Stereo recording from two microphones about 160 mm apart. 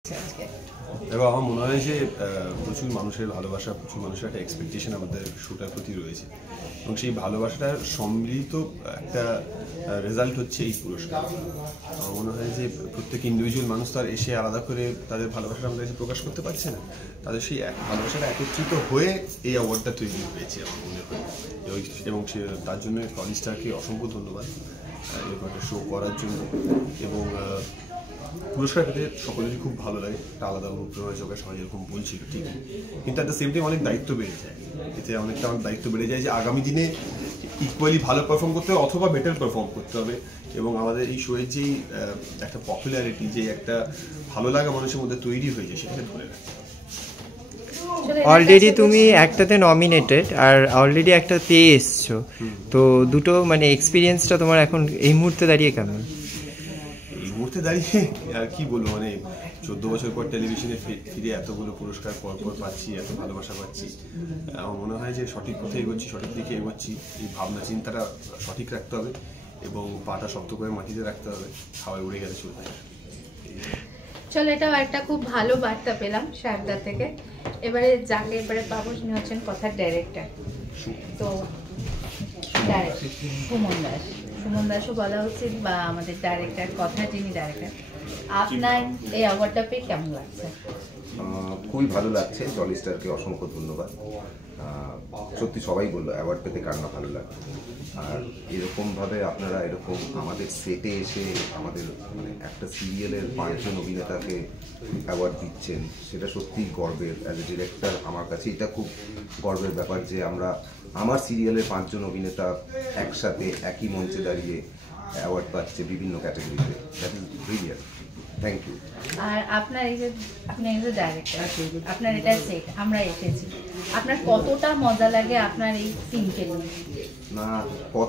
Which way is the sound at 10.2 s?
15° left (ahead or behind).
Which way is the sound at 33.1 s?
15° left (ahead or behind).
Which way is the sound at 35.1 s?
10° left (ahead or behind).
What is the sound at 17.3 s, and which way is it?
Speech, 10° left (ahead or behind).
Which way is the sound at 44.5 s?
15° left (ahead or behind).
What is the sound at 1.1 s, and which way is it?
Speech, 10° left (ahead or behind).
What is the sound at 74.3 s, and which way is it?
A woman's voice, 10° right (ahead or behind).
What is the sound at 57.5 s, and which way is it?
Speech, 10° left (ahead or behind).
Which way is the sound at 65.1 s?
15° left (ahead or behind).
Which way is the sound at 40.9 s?
15° left (ahead or behind).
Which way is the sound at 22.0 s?
10° left (ahead or behind).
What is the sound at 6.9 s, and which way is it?
Speech, 10° left (ahead or behind).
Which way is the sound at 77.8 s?
Centre (ahead or behind).